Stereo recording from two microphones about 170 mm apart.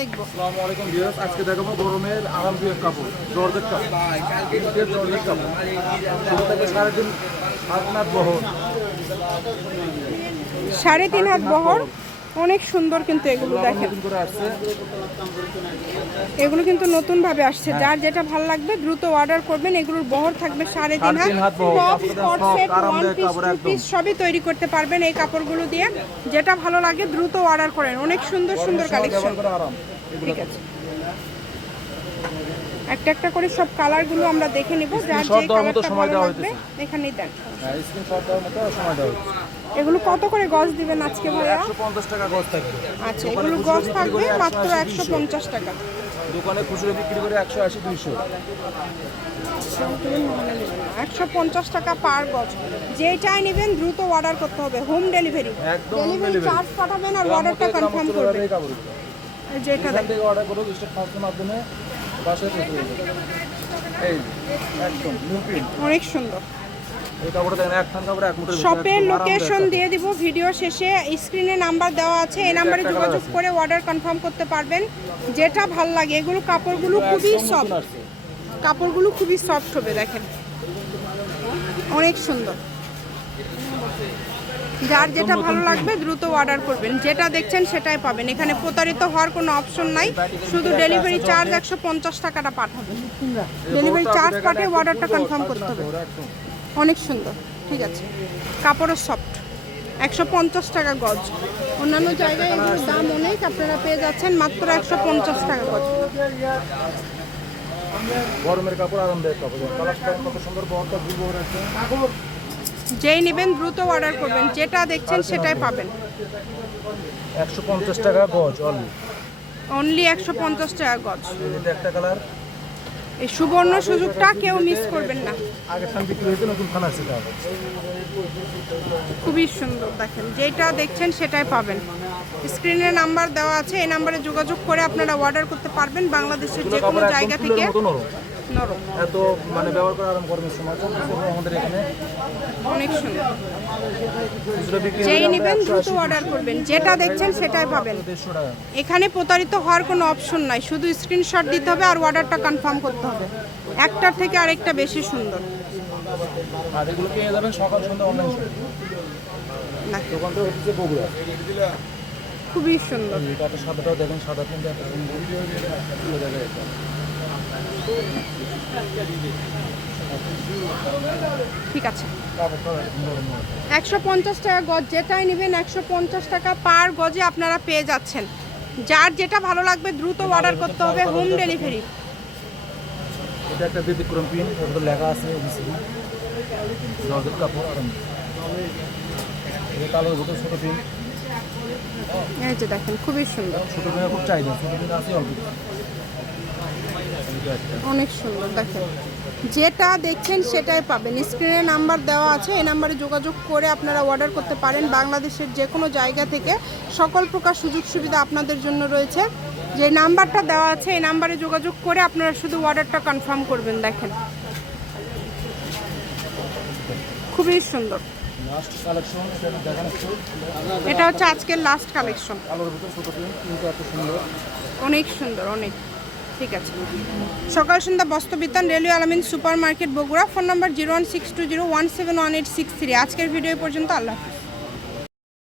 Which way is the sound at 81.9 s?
20° right (ahead or behind).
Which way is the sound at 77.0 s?
25° right (ahead or behind).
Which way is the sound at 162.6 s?
15° right (ahead or behind).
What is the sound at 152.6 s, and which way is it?
A woman's voice, 20° right (ahead or behind).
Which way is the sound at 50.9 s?
10° left (ahead or behind).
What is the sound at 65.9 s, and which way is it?
Speech, centre (ahead or behind).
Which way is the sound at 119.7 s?
5° left (ahead or behind).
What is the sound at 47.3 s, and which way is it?
Speech, 5° left (ahead or behind).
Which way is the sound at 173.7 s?
10° left (ahead or behind).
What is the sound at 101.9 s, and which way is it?
Speech, 25° left (ahead or behind).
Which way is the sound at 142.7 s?
Centre (ahead or behind).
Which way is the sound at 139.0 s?
10° right (ahead or behind).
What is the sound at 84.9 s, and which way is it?
Speech, 15° right (ahead or behind).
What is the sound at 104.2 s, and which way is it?
Speech, 20° left (ahead or behind).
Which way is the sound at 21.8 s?
10° left (ahead or behind).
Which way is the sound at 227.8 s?
Centre (ahead or behind).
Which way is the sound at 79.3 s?
10° right (ahead or behind).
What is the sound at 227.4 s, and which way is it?
Speech, 15° right (ahead or behind).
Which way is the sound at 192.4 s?
15° right (ahead or behind).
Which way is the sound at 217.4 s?
15° right (ahead or behind).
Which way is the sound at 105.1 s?
5° right (ahead or behind).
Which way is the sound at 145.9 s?
15° left (ahead or behind).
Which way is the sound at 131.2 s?
5° right (ahead or behind).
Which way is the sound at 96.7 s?
20° right (ahead or behind).